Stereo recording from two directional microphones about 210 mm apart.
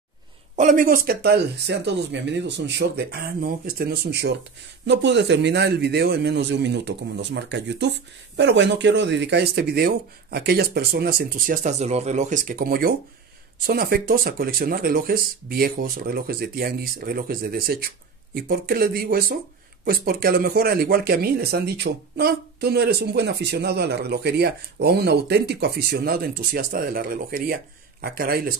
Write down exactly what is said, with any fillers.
Hola amigos, ¿qué tal? Sean todos bienvenidos a un short de... Ah, no, este no es un short. No pude terminar el video en menos de un minuto, como nos marca YouTube. Pero bueno, quiero dedicar este video a aquellas personas entusiastas de los relojes que, como yo, son afectos a coleccionar relojes viejos, relojes de tianguis, relojes de desecho. ¿Y por qué les digo eso? Pues porque a lo mejor, al igual que a mí, les han dicho, no, tú no eres un buen aficionado a la relojería o un auténtico aficionado entusiasta de la relojería. Ah, caray, les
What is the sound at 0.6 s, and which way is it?
A man's voice, 40° right (ahead or behind).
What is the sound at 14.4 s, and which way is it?
Speech, 45° right (ahead or behind).